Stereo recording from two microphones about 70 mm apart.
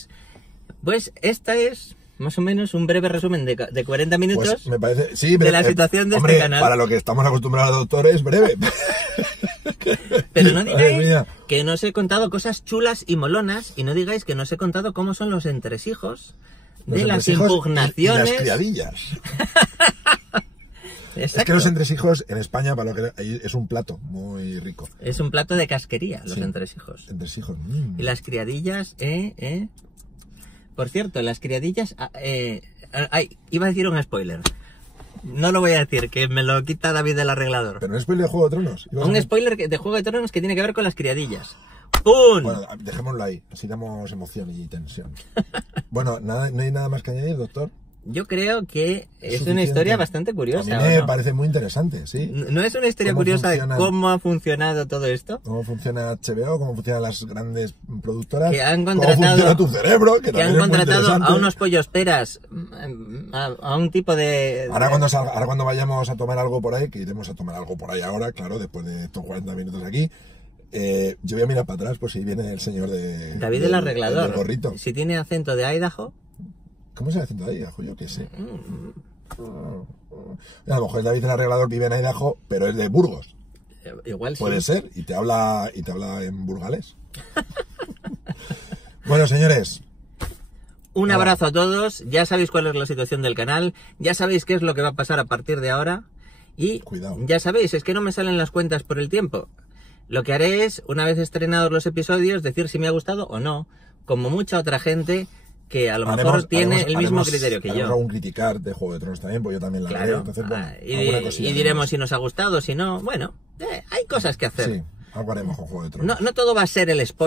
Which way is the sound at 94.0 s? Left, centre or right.
Centre.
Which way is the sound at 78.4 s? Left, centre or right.
Left.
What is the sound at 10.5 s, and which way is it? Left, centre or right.
Speech, left.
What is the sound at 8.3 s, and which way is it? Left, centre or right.
Speech, right.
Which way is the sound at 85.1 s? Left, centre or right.
Right.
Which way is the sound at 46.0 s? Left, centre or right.
Right.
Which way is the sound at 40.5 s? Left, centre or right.
Left.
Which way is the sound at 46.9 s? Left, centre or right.
Right.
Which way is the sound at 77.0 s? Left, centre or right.
Right.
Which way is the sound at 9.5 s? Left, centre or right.
Right.